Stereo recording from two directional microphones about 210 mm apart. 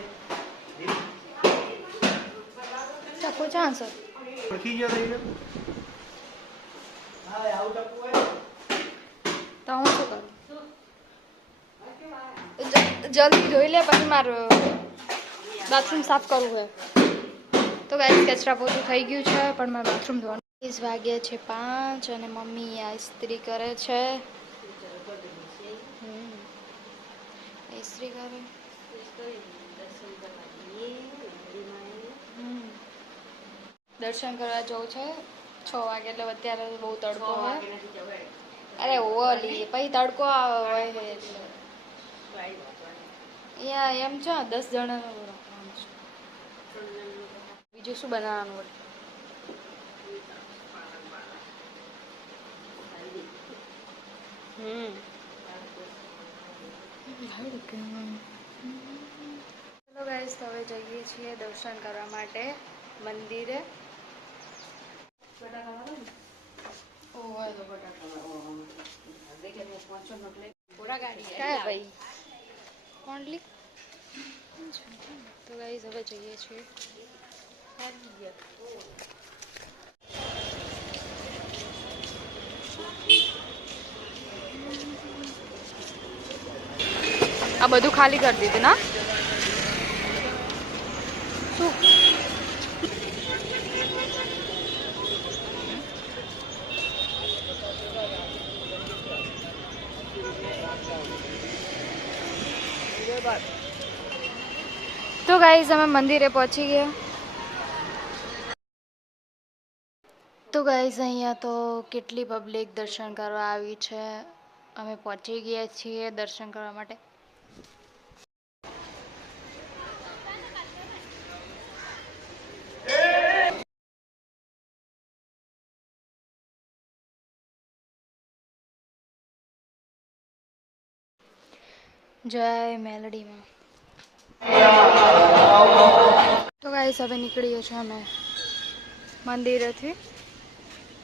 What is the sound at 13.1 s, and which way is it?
Speech, centre (ahead or behind).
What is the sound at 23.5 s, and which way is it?
Speech, 5° left (ahead or behind).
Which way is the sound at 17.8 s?
Centre (ahead or behind).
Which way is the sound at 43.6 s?
5° left (ahead or behind).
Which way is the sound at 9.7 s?
5° left (ahead or behind).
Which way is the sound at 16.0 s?
10° left (ahead or behind).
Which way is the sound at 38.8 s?
15° left (ahead or behind).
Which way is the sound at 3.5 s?
5° left (ahead or behind).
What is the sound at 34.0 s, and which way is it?
A woman's voice, 10° left (ahead or behind).